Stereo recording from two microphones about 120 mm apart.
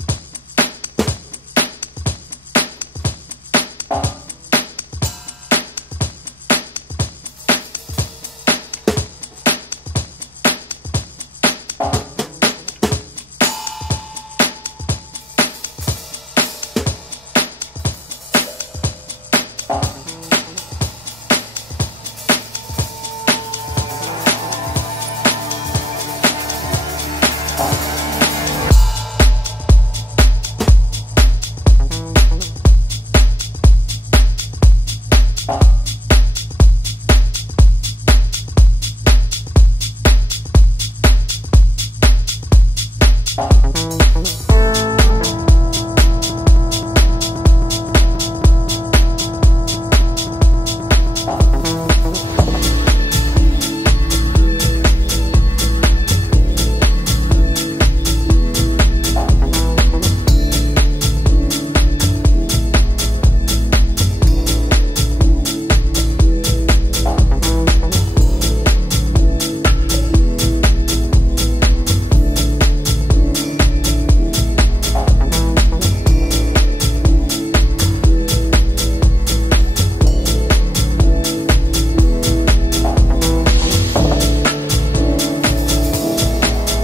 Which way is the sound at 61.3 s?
15° left (ahead or behind).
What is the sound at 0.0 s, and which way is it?
Music, 15° left (ahead or behind).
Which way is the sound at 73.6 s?
15° left (ahead or behind).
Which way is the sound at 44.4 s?
25° right (ahead or behind).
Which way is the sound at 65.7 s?
15° left (ahead or behind).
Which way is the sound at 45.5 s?
15° left (ahead or behind).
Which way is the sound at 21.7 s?
15° left (ahead or behind).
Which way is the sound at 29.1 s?
15° left (ahead or behind).